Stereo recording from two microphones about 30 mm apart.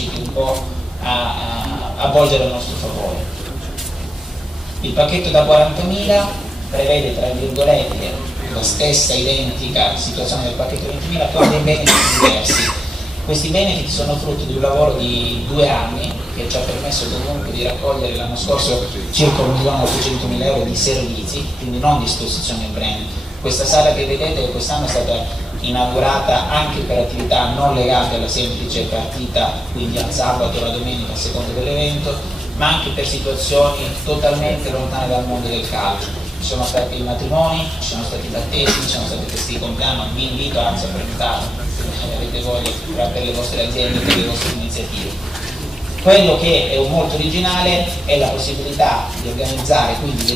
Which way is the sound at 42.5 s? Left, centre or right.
Centre.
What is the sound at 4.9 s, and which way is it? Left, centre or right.
A woman's voice, centre.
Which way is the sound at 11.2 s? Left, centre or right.
Centre.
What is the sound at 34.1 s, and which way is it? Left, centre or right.
Speech, centre.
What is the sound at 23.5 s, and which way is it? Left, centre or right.
A man's voice, centre.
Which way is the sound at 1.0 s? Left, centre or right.
Centre.